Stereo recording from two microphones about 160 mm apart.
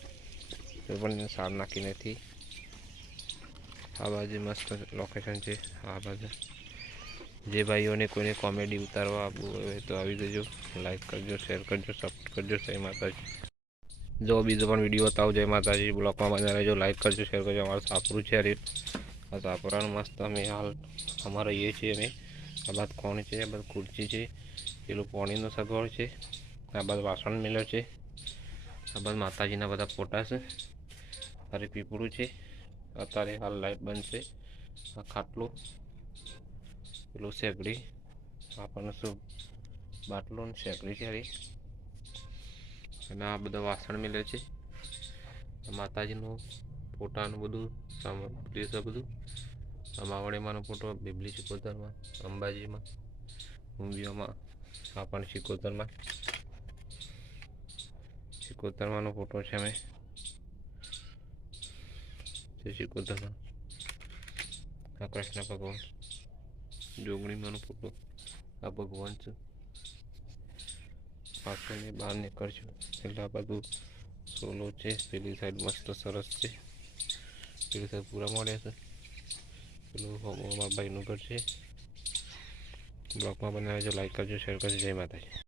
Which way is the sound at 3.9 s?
5° left (ahead or behind).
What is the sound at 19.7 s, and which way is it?
Speech, centre (ahead or behind).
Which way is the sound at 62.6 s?
20° left (ahead or behind).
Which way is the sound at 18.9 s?
5° right (ahead or behind).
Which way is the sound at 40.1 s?
15° left (ahead or behind).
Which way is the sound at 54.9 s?
5° left (ahead or behind).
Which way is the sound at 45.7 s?
5° left (ahead or behind).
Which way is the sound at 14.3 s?
5° left (ahead or behind).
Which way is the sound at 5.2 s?
15° left (ahead or behind).